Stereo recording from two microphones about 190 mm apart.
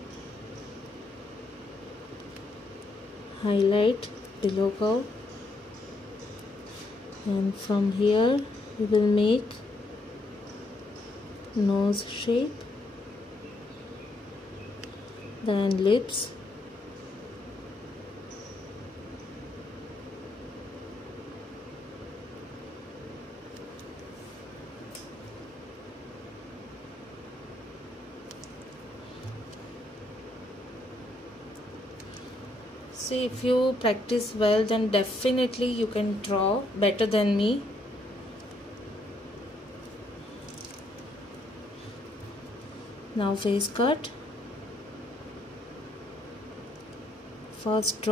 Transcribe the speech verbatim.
highlight the logo, and from here we will make nose shape, then lips, see, if you practice well, then definitely you can draw better than me. Now face cut. First draw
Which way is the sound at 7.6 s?
25° left (ahead or behind).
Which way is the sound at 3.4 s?
30° left (ahead or behind).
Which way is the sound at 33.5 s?
30° left (ahead or behind).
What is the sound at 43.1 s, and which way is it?
A woman's voice, 25° left (ahead or behind).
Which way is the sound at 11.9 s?
25° left (ahead or behind).